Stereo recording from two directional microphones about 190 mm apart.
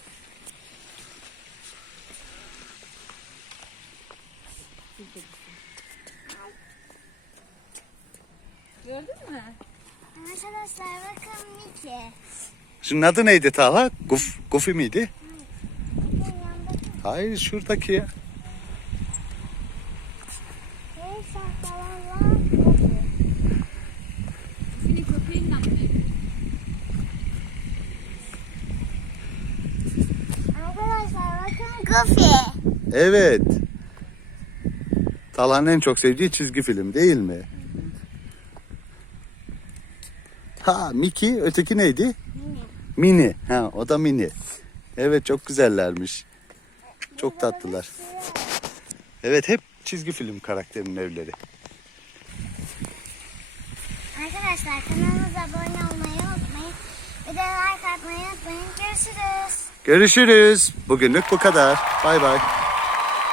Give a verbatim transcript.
Gördün mü? Arkadaşlar bakın Mickey. Şunun adı neydi Talha? Guf, Goofy miydi? Hayır. Hayır şuradaki ya. Hey şahtalarla Goofy. Goofy'nin köpeğinin adı neydi? Arkadaşlar bakın Goofy. Evet. Talha'nın en çok sevdiği çizgi film değil mi? Ha Mickey, öteki neydi? Mini. Mini. Ha o da Mini. Evet çok güzellermiş. Çok tatlılar. Evet hep çizgi film karakterinin evleri. Arkadaşlar kanalımıza abone olmayı unutmayın. Bir de like atmayı unutmayın. Görüşürüz. Görüşürüz. Bugünlük bu kadar. Bay bay.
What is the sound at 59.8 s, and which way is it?
A man's voice, 5° left (ahead or behind).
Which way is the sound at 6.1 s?
30° left (ahead or behind).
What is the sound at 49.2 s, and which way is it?
Speech, 5° right (ahead or behind).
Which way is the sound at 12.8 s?
Centre (ahead or behind).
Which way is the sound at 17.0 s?
15° right (ahead or behind).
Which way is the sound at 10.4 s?
10° left (ahead or behind).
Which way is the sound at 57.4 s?
10° right (ahead or behind).